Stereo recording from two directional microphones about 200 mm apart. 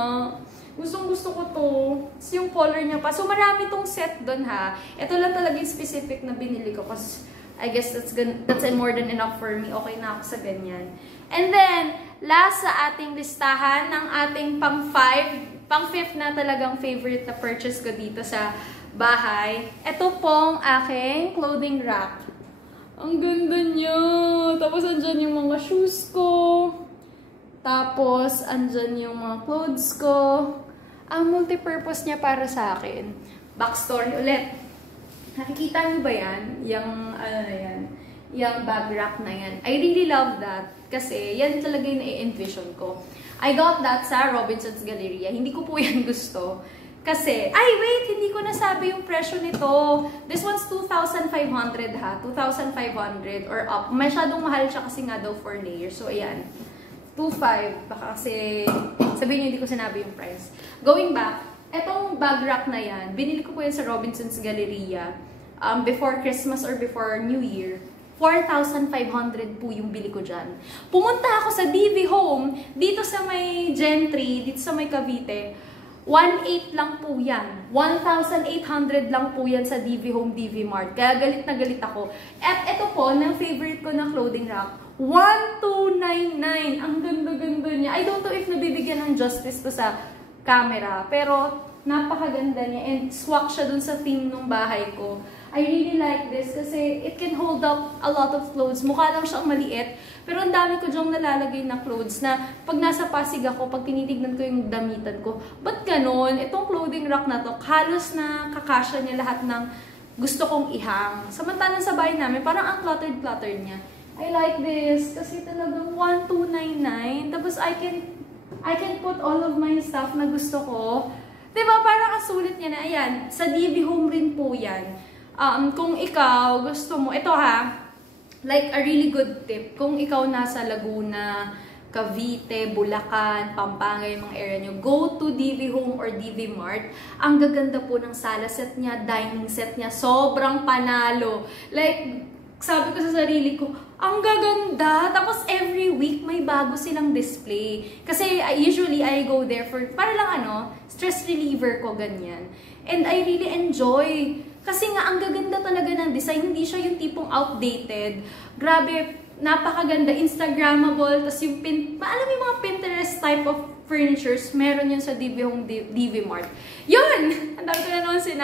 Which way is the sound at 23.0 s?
30° left (ahead or behind).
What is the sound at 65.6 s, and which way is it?
A woman's voice, centre (ahead or behind).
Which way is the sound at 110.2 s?
Centre (ahead or behind).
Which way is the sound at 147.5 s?
Centre (ahead or behind).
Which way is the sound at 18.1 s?
Centre (ahead or behind).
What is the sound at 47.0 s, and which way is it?
A woman's voice, centre (ahead or behind).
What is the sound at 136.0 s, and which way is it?
A woman's voice, centre (ahead or behind).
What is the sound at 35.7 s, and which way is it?
A woman's voice, 10° right (ahead or behind).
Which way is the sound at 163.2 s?
Centre (ahead or behind).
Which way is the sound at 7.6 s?
5° left (ahead or behind).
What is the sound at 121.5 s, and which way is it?
A woman's voice, centre (ahead or behind).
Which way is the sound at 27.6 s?
25° left (ahead or behind).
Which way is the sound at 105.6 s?
Centre (ahead or behind).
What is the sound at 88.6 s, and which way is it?
A woman's voice, 10° left (ahead or behind).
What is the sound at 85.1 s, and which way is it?
A child's voice, 10° left (ahead or behind).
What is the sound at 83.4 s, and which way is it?
A woman's voice, 10° left (ahead or behind).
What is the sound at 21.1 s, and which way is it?
A woman's voice, 15° left (ahead or behind).